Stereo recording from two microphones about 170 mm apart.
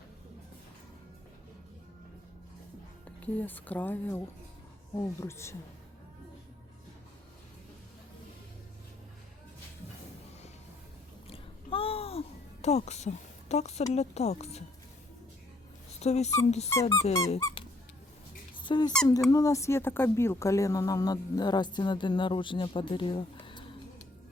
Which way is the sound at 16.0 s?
40° left (ahead or behind).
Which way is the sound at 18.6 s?
25° left (ahead or behind).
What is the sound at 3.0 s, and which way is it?
A woman's voice, 10° left (ahead or behind).